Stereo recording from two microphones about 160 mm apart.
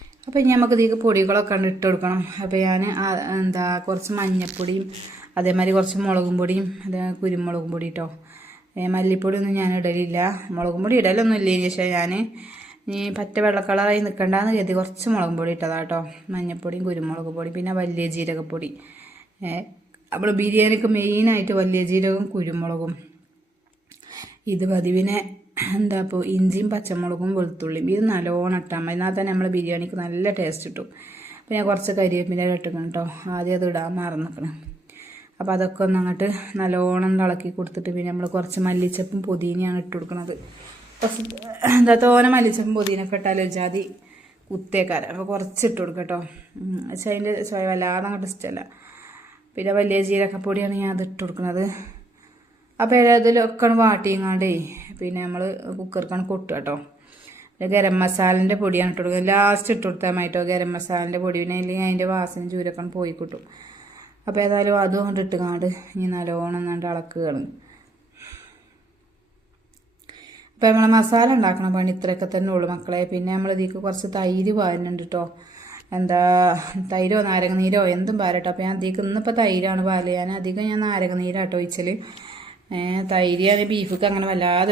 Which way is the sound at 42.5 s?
30° right (ahead or behind).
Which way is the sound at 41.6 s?
15° right (ahead or behind).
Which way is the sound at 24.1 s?
20° right (ahead or behind).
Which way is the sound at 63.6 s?
25° right (ahead or behind).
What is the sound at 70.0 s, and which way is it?
A woman's voice, 25° right (ahead or behind).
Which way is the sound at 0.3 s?
20° right (ahead or behind).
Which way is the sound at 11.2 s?
5° right (ahead or behind).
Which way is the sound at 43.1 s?
50° right (ahead or behind).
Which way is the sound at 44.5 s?
10° right (ahead or behind).